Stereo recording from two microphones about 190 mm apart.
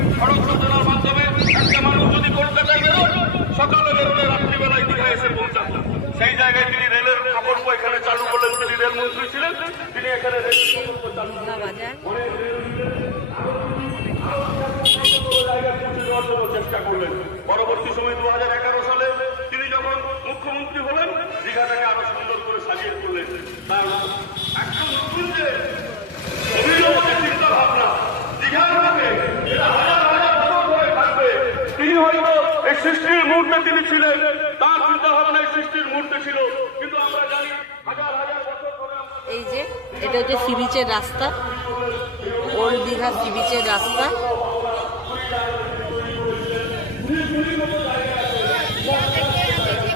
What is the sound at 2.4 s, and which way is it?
Neigh, 55° right (ahead or behind).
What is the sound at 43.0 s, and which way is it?
A woman's voice, centre (ahead or behind).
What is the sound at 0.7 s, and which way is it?
Vehicle, 55° right (ahead or behind).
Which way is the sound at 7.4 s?
30° right (ahead or behind).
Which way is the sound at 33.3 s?
15° left (ahead or behind).